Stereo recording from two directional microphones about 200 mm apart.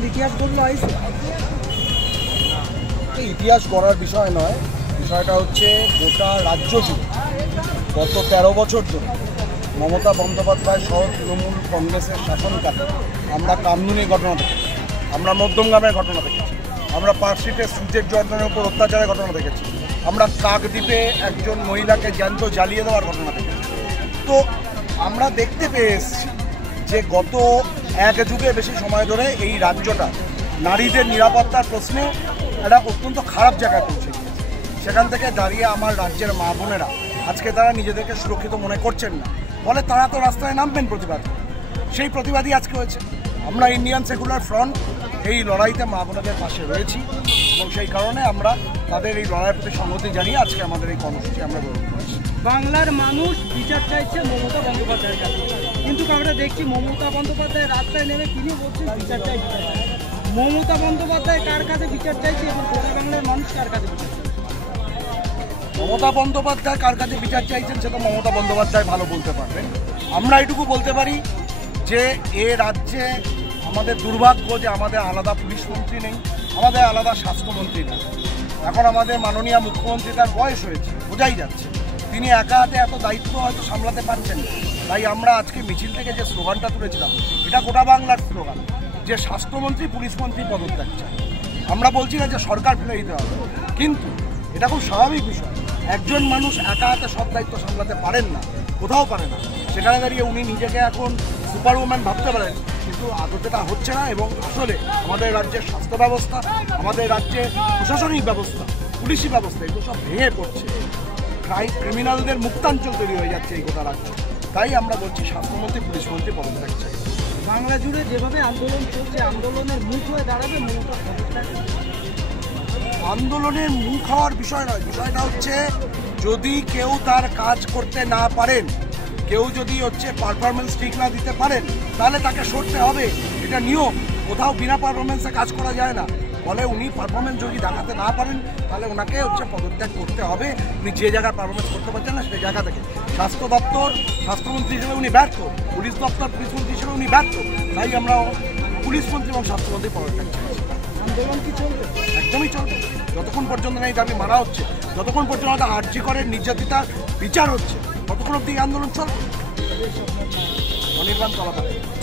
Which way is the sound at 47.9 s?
5° right (ahead or behind).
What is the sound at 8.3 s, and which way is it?
Speech, 25° right (ahead or behind).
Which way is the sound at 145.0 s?
10° right (ahead or behind).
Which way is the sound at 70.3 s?
5° right (ahead or behind).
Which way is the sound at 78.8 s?
10° right (ahead or behind).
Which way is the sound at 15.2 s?
10° right (ahead or behind).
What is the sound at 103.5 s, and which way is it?
Speech, 10° right (ahead or behind).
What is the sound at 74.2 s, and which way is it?
Speech, 5° right (ahead or behind).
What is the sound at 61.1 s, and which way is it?
Music, 60° right (ahead or behind).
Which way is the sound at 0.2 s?
55° right (ahead or behind).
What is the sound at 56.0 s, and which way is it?
Music, 60° right (ahead or behind).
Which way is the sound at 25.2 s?
15° right (ahead or behind).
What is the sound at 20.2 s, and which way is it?
Speech, 10° right (ahead or behind).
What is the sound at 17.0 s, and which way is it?
Speech, 15° right (ahead or behind).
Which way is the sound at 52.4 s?
55° right (ahead or behind).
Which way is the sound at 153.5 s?
5° right (ahead or behind).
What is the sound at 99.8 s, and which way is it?
Speech, 10° right (ahead or behind).